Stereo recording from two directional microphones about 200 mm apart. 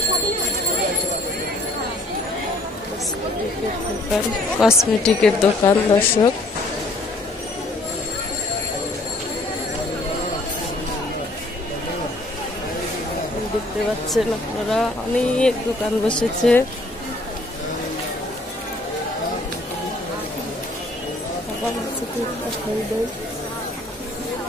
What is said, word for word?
কসমেটিকের দোকান দর্শক। দেখতে পাচ্ছেন আপনারা অনেক দোকান বসেছে।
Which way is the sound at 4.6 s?
Centre (ahead or behind).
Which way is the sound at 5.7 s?
15° left (ahead or behind).